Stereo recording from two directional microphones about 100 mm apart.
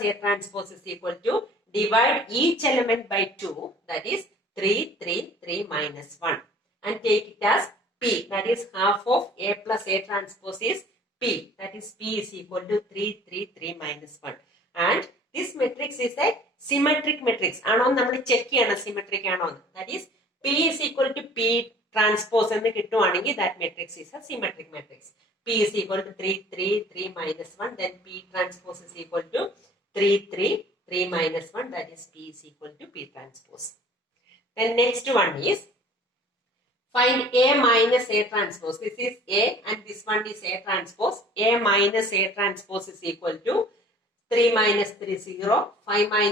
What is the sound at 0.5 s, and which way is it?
A woman's voice, 50° left (ahead or behind).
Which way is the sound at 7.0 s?
50° left (ahead or behind).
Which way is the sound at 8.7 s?
55° left (ahead or behind).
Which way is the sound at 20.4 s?
55° left (ahead or behind).